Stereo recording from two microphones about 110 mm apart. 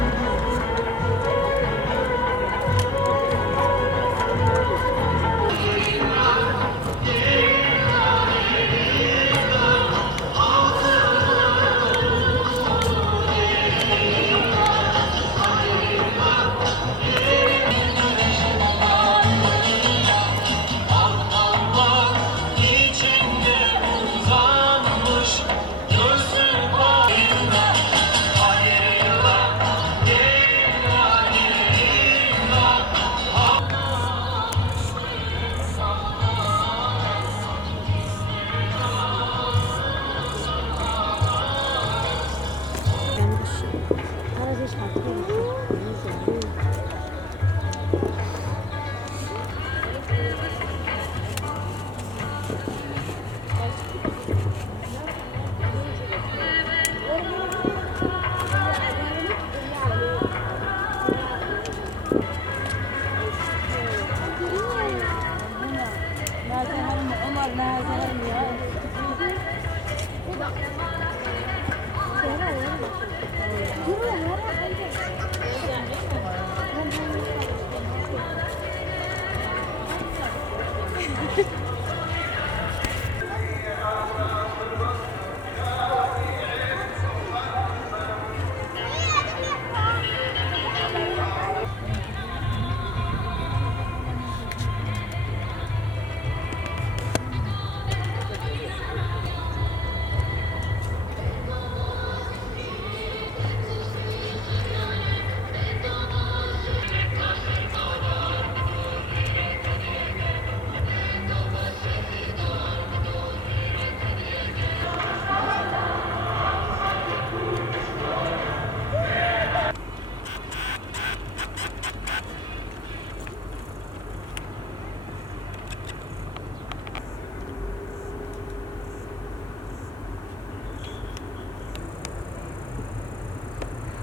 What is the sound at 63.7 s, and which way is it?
Music, 35° left (ahead or behind).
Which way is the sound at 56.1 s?
40° left (ahead or behind).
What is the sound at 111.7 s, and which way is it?
Music, 45° right (ahead or behind).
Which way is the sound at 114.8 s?
25° right (ahead or behind).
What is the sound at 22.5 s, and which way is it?
Music, 45° right (ahead or behind).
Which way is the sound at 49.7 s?
40° left (ahead or behind).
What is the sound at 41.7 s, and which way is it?
Music, 40° right (ahead or behind).